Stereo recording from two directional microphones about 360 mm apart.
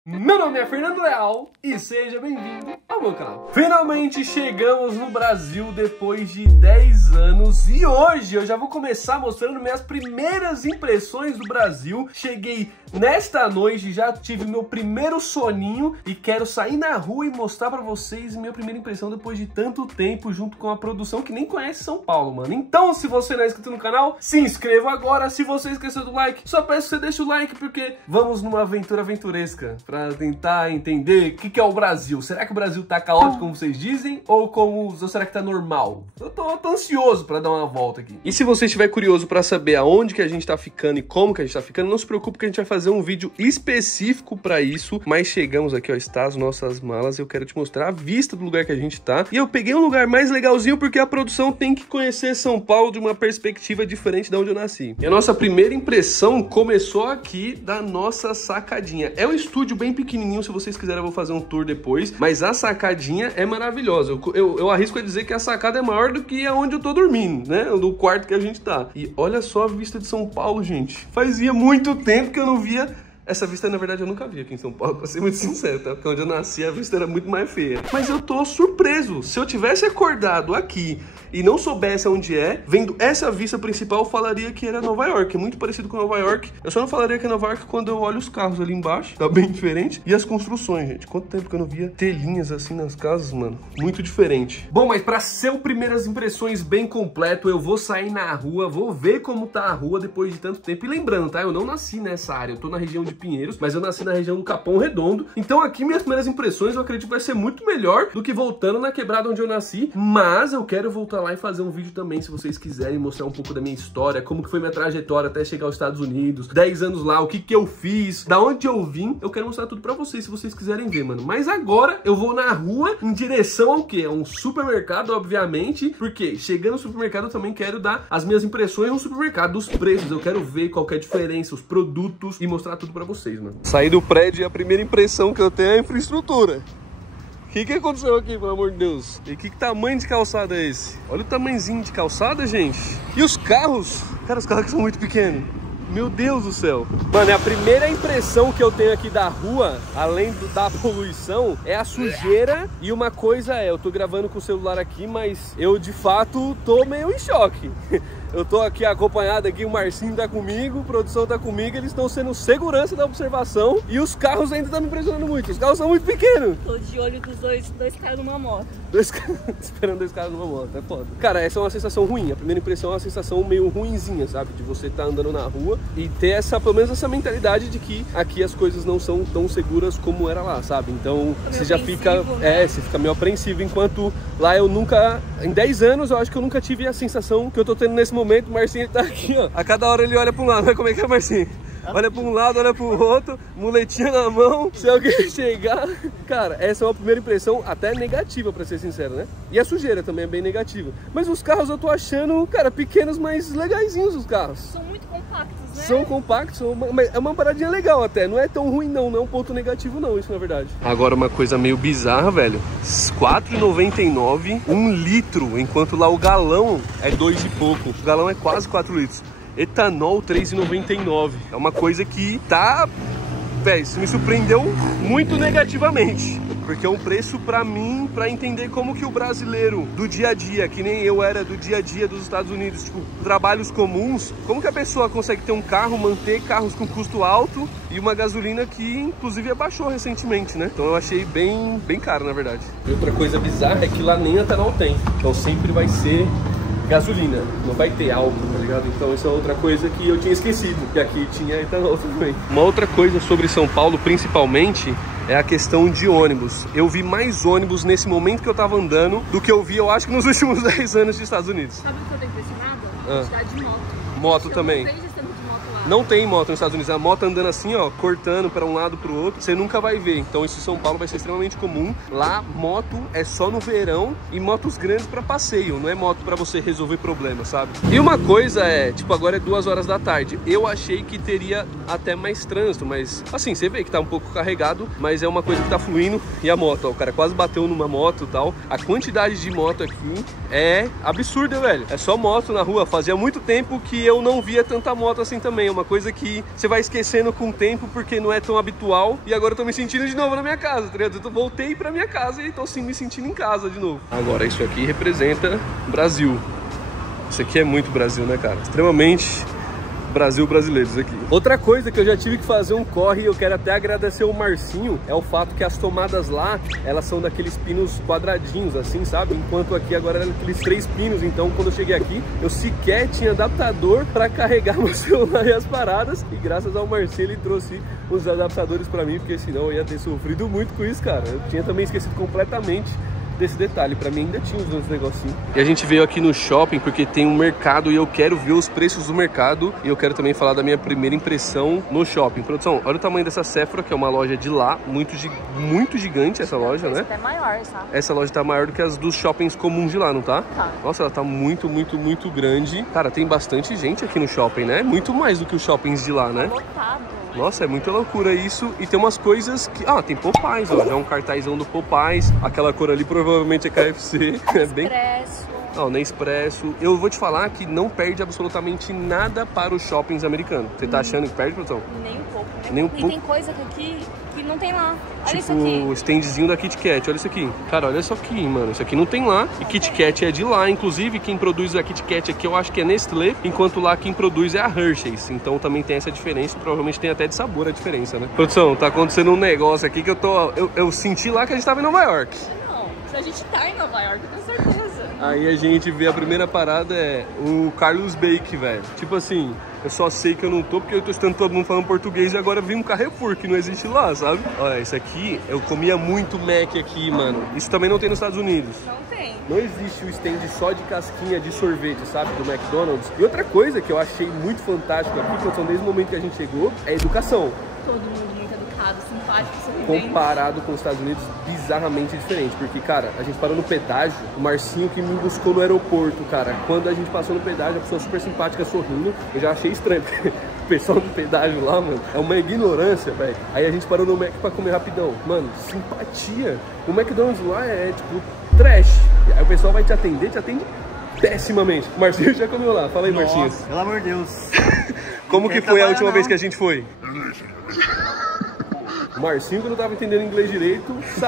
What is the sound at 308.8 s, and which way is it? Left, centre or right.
Speech, centre.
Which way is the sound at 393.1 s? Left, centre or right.
Centre.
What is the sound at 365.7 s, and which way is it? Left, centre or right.
Speech, centre.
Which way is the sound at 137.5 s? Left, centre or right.
Centre.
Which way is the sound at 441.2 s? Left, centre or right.
Centre.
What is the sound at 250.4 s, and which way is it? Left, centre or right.
Speech, centre.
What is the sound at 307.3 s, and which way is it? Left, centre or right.
Speech, centre.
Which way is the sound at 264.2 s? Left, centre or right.
Centre.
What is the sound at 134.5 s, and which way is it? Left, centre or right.
Speech, right.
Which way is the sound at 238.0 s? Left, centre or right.
Centre.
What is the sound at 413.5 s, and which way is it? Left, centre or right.
Speech, centre.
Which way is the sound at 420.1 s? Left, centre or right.
Centre.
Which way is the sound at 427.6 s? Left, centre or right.
Centre.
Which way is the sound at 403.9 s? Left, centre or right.
Centre.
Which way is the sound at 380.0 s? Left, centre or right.
Centre.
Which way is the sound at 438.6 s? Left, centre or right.
Centre.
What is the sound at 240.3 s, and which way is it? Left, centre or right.
Speech, centre.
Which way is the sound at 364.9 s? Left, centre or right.
Right.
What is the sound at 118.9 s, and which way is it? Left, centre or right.
Speech, centre.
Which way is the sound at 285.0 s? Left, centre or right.
Centre.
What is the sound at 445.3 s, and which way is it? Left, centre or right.
Speech, centre.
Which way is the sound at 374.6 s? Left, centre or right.
Right.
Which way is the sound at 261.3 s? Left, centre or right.
Centre.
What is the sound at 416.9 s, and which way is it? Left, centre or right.
Speech, centre.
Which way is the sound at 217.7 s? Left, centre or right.
Centre.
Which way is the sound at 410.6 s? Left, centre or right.
Centre.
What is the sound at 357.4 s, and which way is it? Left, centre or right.
Speech, centre.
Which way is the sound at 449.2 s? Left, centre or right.
Centre.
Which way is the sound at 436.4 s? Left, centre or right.
Centre.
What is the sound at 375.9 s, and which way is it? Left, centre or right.
Speech, centre.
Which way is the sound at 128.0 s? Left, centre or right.
Centre.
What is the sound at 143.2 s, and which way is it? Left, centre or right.
Speech, centre.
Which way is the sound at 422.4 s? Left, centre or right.
Centre.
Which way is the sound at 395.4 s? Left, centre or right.
Centre.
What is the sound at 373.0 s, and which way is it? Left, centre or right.
Speech, right.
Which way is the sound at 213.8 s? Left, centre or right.
Centre.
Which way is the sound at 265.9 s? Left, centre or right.
Centre.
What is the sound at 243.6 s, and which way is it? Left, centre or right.
Speech, centre.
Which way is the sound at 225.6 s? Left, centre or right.
Centre.